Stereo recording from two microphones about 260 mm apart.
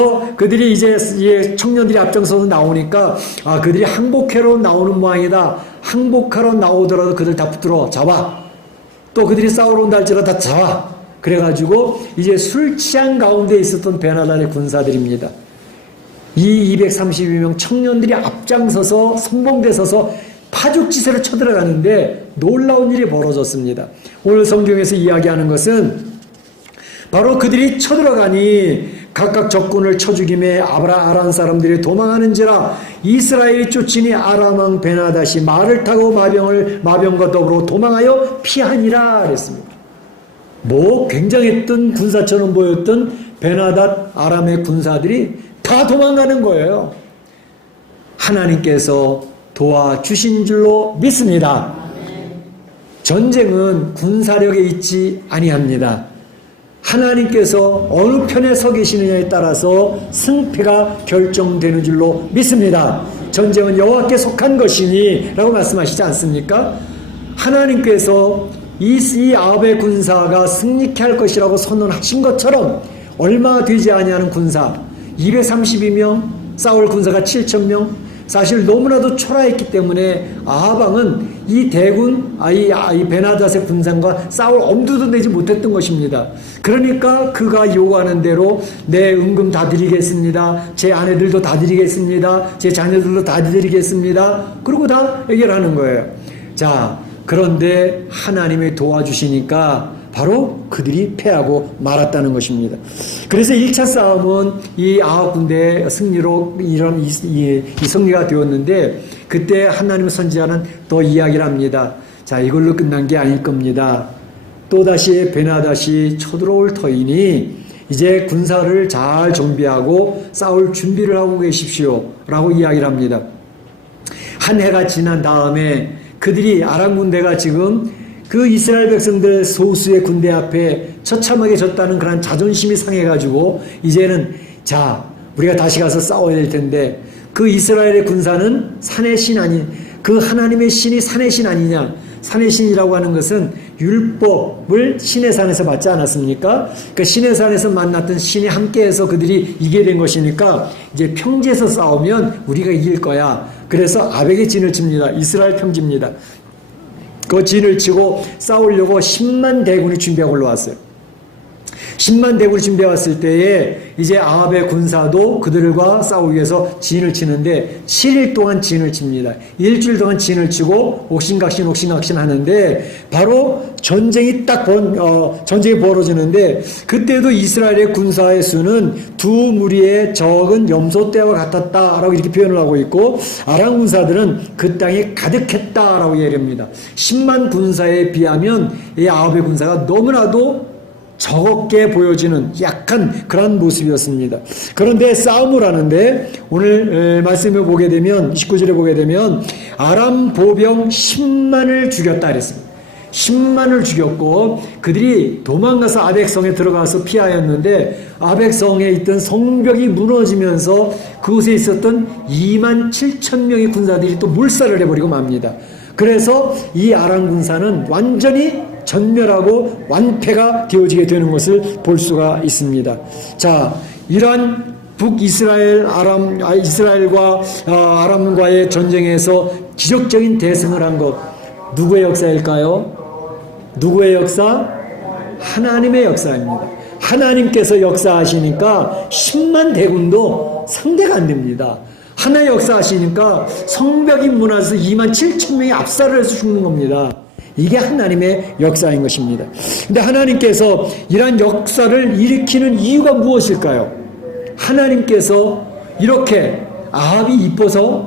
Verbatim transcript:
그들이 이제 청년들이 앞장서서 나오니까 아 그들이 항복하러 나오는 모양이다. 항복하러 나오더라도 그들 다 붙들어 잡아. 또 그들이 싸우러 온다 할지라도 다 잡아. 그래가지고 이제 술 취한 가운데 있었던 베나단의 군사들입니다. 이 이백삼십여 명 청년들이 앞장서서 성봉대 서서 파죽지세로 쳐들어가는데 놀라운 일이 벌어졌습니다. 오늘 성경에서 이야기하는 것은 바로 그들이 쳐들어가니 각각 적군을 쳐 죽임에 아브라 아란 사람들이 도망하는지라 이스라엘이 쫓으니 아람 왕 베나닷이 말을 타고 마병을 마병과 더불어 도망하여 피하니라 그랬습니다. 뭐 굉장했던 군사처럼 보였던 베나닷 아람의 군사들이 다 도망가는 거예요. 하나님께서 도와주신 줄로 믿습니다. 전쟁은 군사력에 있지 아니합니다. 하나님께서 어느 편에 서 계시느냐에 따라서 승패가 결정되는 줄로 믿습니다. 전쟁은 여호와께 속한 것이니 라고 말씀하시지 않습니까? 하나님께서 이, 이 아합의 군사가 승리케 할 것이라고 선언하신 것처럼 얼마 되지 아니하는 군사 이백삼십이 명, 사울 군사가 칠천 명, 사실 너무나도 초라했기 때문에 아합 왕은 이 대군, 아, 이, 아, 이 베나닷의 군상과 싸울 엄두도 내지 못했던 것입니다. 그러니까 그가 요구하는 대로 내 은금 다 드리겠습니다. 제 아내들도 다 드리겠습니다. 제 자녀들도 다 드리겠습니다. 그리고 다 해결하는 거예요. 자, 그런데 하나님이 도와주시니까 바로 그들이 패하고 말았다는 것입니다. 그래서 일 차 싸움은 이 아합 군대의 승리로 이런 이, 이, 이 승리가 되었는데 그때 하나님 선지자는 또 이야기를 합니다. 자, 이걸로 끝난 게 아닐 겁니다. 또다시 베나닷이 쳐들어올 터이니 이제 군사를 잘 정비하고 싸울 준비를 하고 계십시오 라고 이야기를 합니다. 한 해가 지난 다음에 그들이 아람 군대가 지금 그 이스라엘 백성들 소수의 군대 앞에 처참하게 졌다는 그런 자존심이 상해가지고 이제는 자 우리가 다시 가서 싸워야 될 텐데 그 이스라엘의 군사는 산의 신 아닌 그 하나님의 신이 산의 신 아니냐. 산의 신이라고 하는 것은 율법을 신의 산에서 받지 않았습니까? 그 신의 산에서 만났던 신이 함께해서 그들이 이기게 된 것이니까 이제 평지에서 싸우면 우리가 이길 거야. 그래서 아벡에 진을 칩니다. 이스라엘 평지입니다. 그 진을 치고 싸우려고 십만 대군이 준비하고 올라왔어요. 십만 대군이 준비해왔을 때에 이제 아합의 군사도 그들과 싸우기 위해서 진을 치는데 칠 일 동안 진을 칩니다. 일주일 동안 진을 치고 옥신각신 옥신각신 하는데 바로 전쟁이 딱 번, 어, 전쟁이 벌어지는데 그때도 이스라엘의 군사의 수는 두 무리의 적은 염소떼와 같았다라고 이렇게 표현을 하고 있고 아람 군사들은 그 땅에 가득했다라고 얘기합니다. 십만 군사에 비하면 이 아합의 군사가 너무나도 적게 보여지는 약간 그런 모습이었습니다. 그런데 싸움을 하는데 오늘 말씀을 보게 되면 이십구 절에 보게 되면 아람 보병 십만을 죽였다 그랬습니다. 십만을 죽였고 그들이 도망가서 아벡성에 들어가서 피하였는데 아벡성에 있던 성벽이 무너지면서 그곳에 있었던 이만 칠천 명의 군사들이 또 몰살을 해버리고 맙니다. 그래서 이 아람 군사는 완전히 전멸하고 완패가 되어지게 되는 것을 볼 수가 있습니다. 자, 이러한 북이스라엘 아람 아, 이스라엘과 아, 아람과의 전쟁에서 기적적인 대승을 한 것 누구의 역사일까요? 누구의 역사? 하나님의 역사입니다. 하나님께서 역사하시니까 십만 대군도 상대가 안 됩니다. 하나의 역사하시니까 성벽이 무너져서 이만 칠천 명이 압살을 해서 죽는 겁니다. 이게 하나님의 역사인 것입니다. 근데 하나님께서 이러한 역사를 일으키는 이유가 무엇일까요? 하나님께서 이렇게 아합이 이뻐서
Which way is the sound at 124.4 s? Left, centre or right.
Left.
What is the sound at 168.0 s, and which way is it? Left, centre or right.
Music, left.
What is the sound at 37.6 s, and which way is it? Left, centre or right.
A man's voice, left.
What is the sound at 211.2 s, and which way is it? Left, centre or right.
A man's voice, left.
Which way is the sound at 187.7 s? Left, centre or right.
Left.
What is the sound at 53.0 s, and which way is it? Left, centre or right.
A man's voice, left.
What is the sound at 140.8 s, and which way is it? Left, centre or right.
A man's voice, left.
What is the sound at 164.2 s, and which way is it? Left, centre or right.
A man's voice, left.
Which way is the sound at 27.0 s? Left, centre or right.
Left.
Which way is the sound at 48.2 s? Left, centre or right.
Left.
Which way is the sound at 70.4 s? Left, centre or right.
Left.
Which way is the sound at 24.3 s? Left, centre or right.
Left.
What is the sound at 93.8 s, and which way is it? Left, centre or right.
A man's voice, left.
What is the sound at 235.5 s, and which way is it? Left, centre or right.
A man's voice, left.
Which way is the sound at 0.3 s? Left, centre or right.
Left.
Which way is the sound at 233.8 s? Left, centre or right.
Left.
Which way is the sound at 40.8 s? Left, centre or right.
Left.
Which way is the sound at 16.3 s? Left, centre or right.
Left.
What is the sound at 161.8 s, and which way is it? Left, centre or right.
A man's voice, left.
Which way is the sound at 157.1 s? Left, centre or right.
Left.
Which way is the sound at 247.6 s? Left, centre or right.
Left.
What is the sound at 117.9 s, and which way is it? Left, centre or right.
A man's voice, left.